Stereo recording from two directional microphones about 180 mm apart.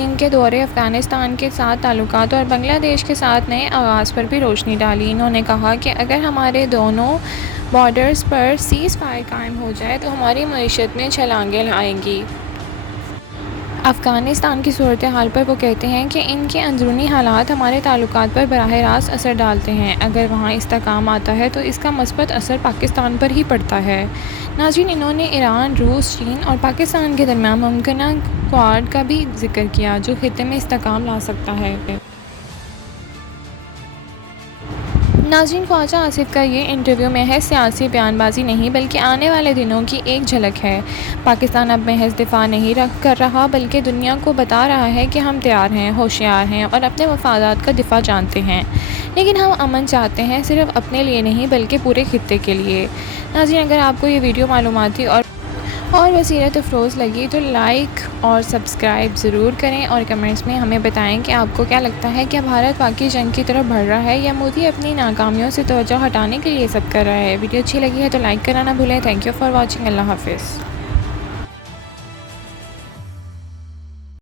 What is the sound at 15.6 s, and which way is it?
A woman's voice, 65° left (ahead or behind).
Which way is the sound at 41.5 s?
65° left (ahead or behind).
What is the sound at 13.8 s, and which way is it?
A woman's voice, 60° left (ahead or behind).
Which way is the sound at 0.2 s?
55° left (ahead or behind).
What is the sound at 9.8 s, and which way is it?
A woman's voice, 60° left (ahead or behind).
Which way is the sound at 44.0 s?
60° left (ahead or behind).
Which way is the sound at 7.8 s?
60° left (ahead or behind).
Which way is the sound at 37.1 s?
60° left (ahead or behind).